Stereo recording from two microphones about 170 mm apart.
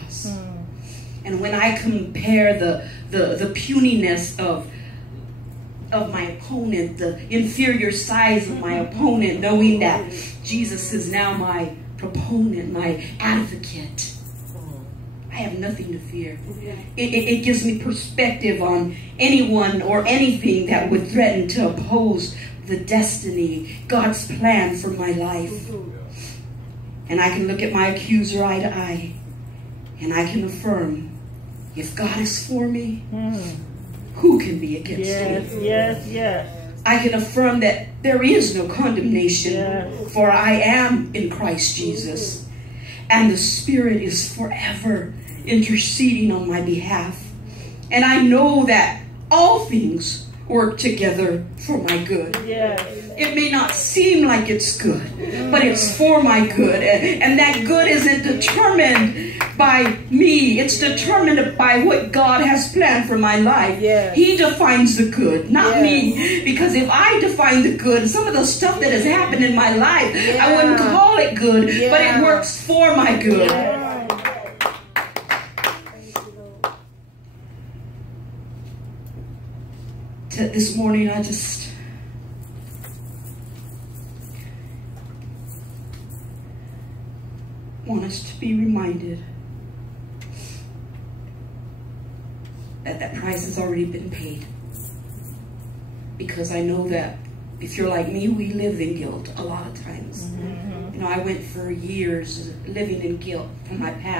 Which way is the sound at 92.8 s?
60° right (ahead or behind).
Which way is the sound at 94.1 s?
60° right (ahead or behind).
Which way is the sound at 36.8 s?
60° right (ahead or behind).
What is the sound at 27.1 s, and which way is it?
A woman's voice, 60° right (ahead or behind).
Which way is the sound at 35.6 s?
50° left (ahead or behind).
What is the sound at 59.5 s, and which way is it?
A woman's voice, 60° right (ahead or behind).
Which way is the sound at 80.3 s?
60° right (ahead or behind).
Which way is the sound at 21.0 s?
60° right (ahead or behind).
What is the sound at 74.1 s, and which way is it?
Clapping, 45° left (ahead or behind).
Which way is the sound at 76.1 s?
45° left (ahead or behind).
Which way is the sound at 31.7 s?
60° right (ahead or behind).